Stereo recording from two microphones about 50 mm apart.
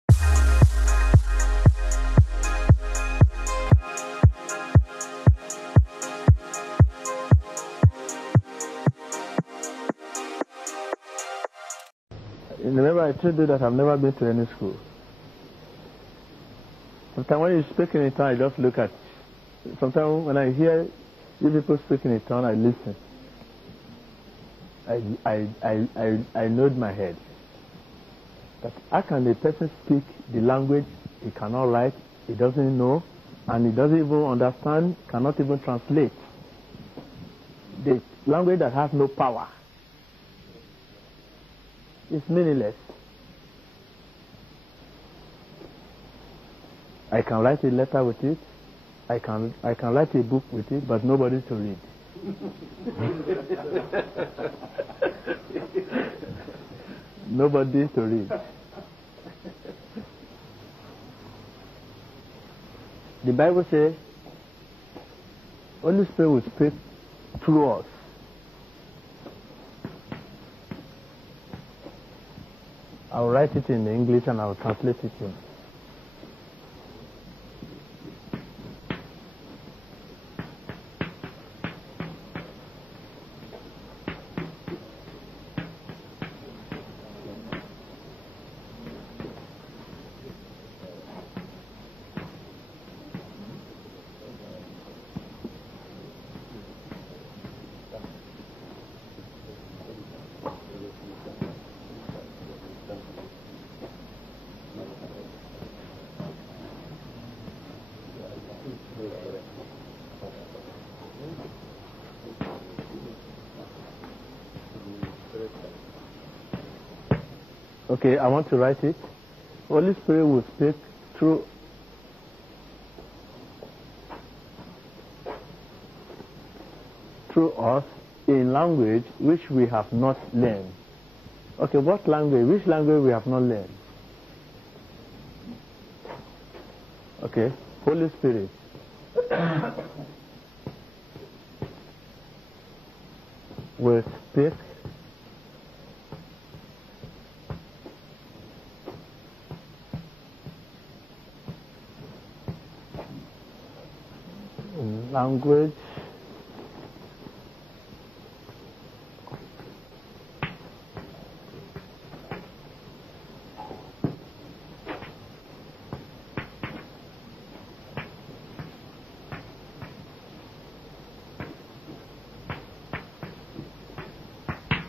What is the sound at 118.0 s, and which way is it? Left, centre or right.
Speech, centre.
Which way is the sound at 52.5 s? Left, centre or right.
Right.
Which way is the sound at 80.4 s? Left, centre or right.
Right.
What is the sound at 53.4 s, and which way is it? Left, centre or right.
Speech, centre.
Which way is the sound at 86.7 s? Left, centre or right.
Right.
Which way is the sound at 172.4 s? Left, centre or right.
Right.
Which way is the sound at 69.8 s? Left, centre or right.
Right.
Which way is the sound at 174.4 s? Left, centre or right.
Right.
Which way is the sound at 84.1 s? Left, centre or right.
Right.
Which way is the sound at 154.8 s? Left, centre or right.
Right.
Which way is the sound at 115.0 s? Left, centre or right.
Right.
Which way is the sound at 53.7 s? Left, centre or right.
Centre.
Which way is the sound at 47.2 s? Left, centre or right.
Centre.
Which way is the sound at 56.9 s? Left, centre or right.
Centre.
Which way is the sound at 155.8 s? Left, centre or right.
Centre.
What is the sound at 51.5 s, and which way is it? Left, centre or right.
Speech, right.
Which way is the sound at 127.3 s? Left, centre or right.
Right.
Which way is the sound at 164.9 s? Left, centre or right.
Centre.